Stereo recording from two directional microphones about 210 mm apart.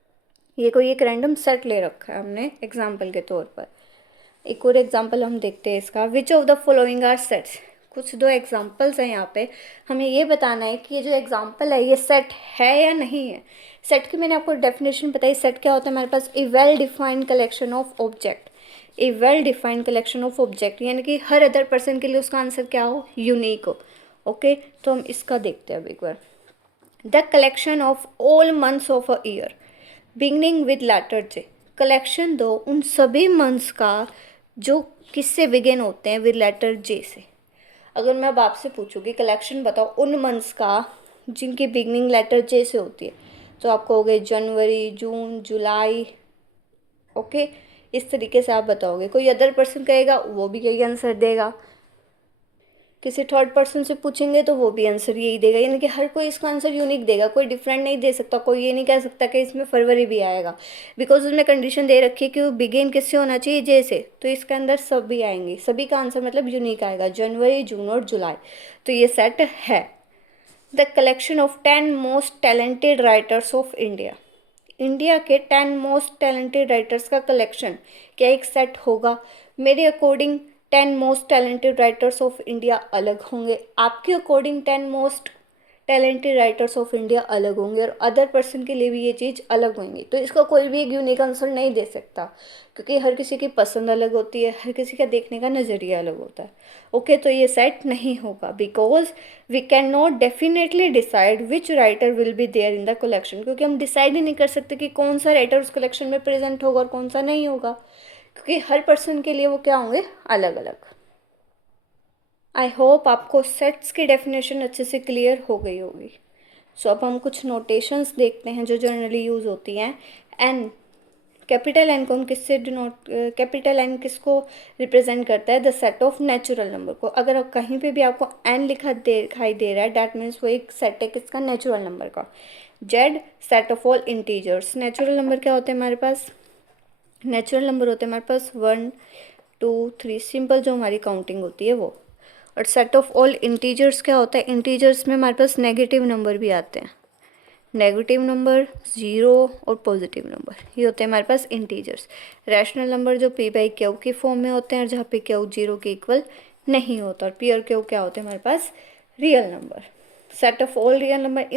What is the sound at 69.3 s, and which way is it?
A woman's voice, 35° right (ahead or behind).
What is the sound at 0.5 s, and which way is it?
A woman's voice, 10° right (ahead or behind).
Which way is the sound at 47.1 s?
30° right (ahead or behind).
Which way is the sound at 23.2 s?
35° right (ahead or behind).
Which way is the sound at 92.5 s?
20° right (ahead or behind).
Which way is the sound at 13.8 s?
25° right (ahead or behind).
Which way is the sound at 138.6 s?
35° right (ahead or behind).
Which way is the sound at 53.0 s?
25° right (ahead or behind).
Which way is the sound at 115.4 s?
30° right (ahead or behind).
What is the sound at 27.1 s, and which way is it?
Speech, 35° right (ahead or behind).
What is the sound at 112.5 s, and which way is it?
A woman's voice, 25° right (ahead or behind).